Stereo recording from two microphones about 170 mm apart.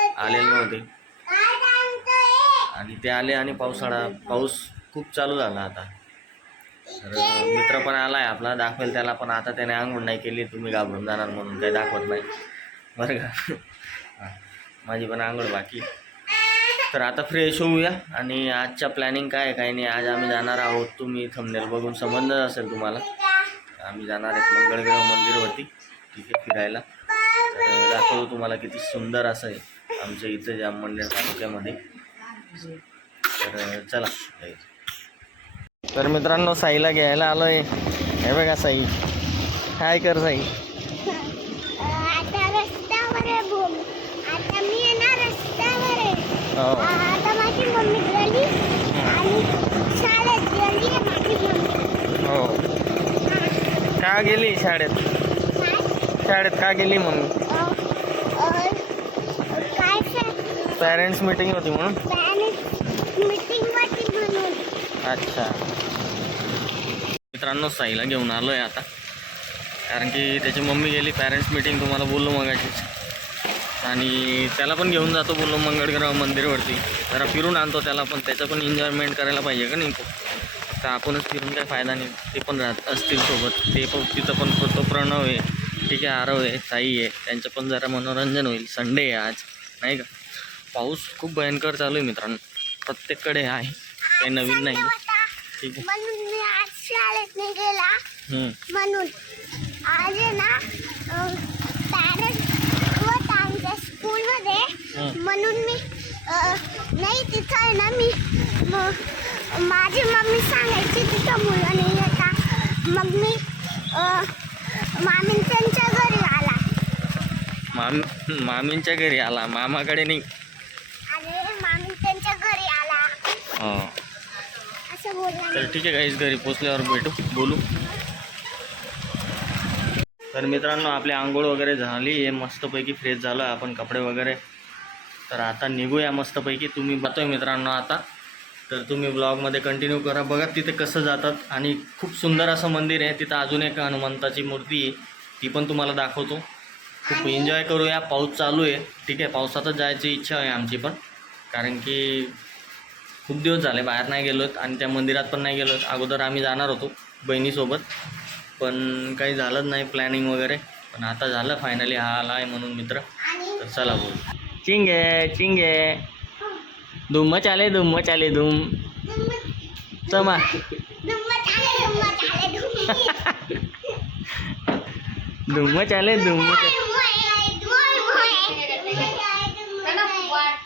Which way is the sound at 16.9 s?
Centre (ahead or behind).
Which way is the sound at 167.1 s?
25° left (ahead or behind).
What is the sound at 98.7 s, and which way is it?
A child's voice, 15° left (ahead or behind).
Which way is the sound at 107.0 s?
20° left (ahead or behind).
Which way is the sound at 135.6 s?
5° left (ahead or behind).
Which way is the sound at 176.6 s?
20° left (ahead or behind).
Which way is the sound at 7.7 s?
Centre (ahead or behind).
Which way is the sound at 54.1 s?
10° left (ahead or behind).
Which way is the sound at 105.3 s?
15° left (ahead or behind).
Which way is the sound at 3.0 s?
Centre (ahead or behind).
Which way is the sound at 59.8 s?
10° left (ahead or behind).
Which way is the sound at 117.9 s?
5° right (ahead or behind).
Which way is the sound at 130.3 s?
5° left (ahead or behind).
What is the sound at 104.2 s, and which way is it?
A child's voice, 30° left (ahead or behind).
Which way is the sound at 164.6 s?
15° left (ahead or behind).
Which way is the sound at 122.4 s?
25° left (ahead or behind).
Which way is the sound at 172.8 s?
15° left (ahead or behind).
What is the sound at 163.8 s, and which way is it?
Speech, centre (ahead or behind).